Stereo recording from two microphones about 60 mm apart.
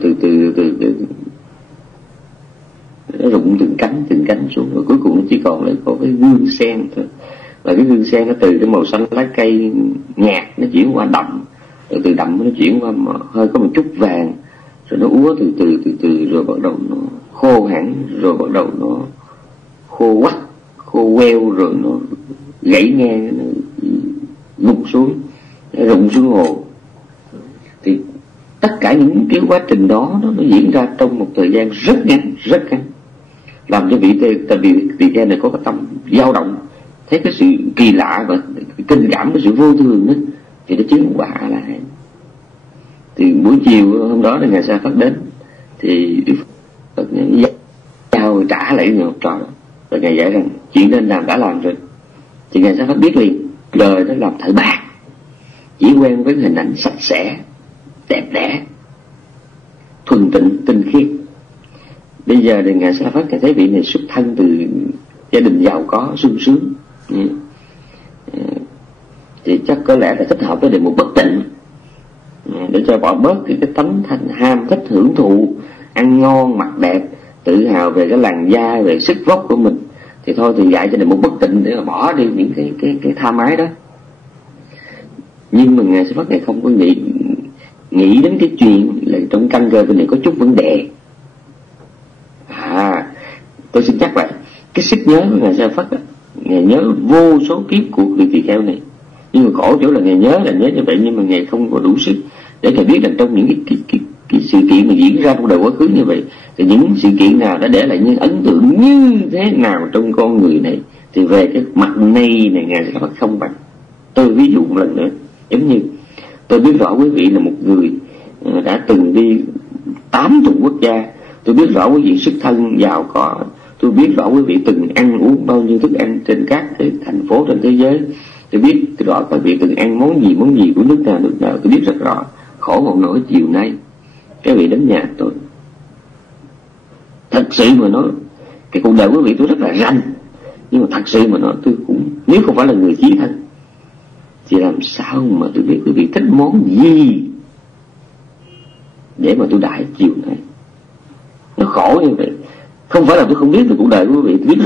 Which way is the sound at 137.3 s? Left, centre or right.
Right.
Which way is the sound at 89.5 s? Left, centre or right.
Right.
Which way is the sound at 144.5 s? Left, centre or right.
Right.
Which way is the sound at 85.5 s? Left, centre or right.
Right.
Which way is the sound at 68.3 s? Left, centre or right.
Right.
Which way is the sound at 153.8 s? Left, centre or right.
Right.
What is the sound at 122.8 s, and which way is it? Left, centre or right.
A man's voice, right.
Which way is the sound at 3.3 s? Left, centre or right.
Right.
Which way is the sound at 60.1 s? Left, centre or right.
Right.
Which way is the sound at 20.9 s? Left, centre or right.
Right.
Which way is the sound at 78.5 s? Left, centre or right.
Right.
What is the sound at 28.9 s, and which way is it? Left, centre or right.
A man's voice, right.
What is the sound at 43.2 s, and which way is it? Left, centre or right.
A man's voice, right.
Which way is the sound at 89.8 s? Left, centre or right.
Right.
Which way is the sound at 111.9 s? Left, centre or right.
Right.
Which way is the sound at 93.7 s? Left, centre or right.
Right.